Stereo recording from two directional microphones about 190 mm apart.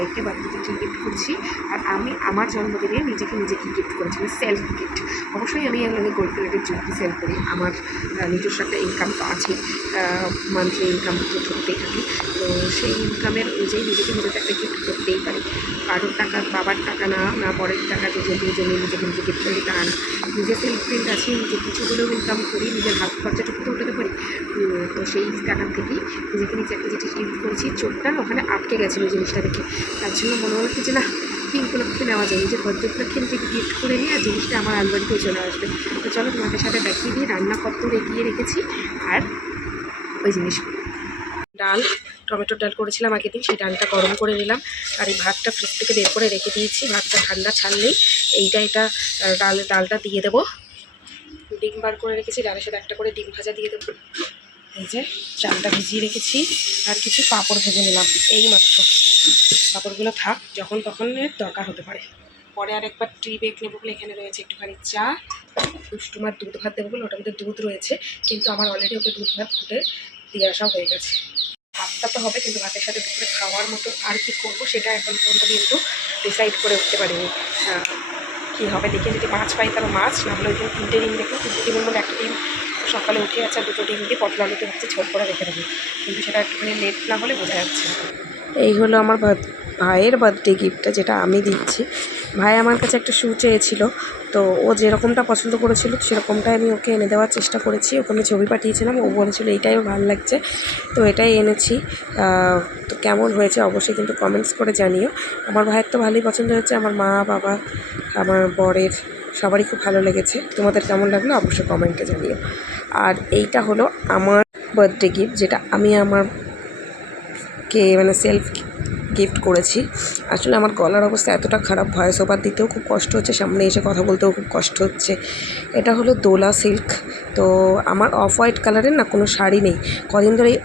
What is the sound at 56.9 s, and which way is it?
Speech, 10° left (ahead or behind).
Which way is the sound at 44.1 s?
10° left (ahead or behind).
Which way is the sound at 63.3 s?
10° left (ahead or behind).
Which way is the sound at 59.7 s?
10° left (ahead or behind).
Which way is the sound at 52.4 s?
20° left (ahead or behind).